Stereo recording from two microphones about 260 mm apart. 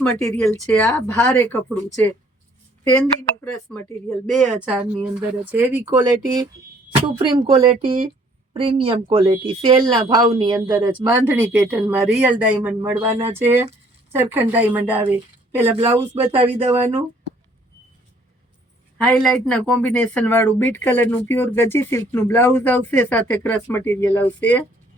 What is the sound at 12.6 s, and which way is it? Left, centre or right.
A woman's voice, centre.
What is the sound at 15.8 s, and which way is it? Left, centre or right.
Speech, right.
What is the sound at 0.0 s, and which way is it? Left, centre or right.
Speech, centre.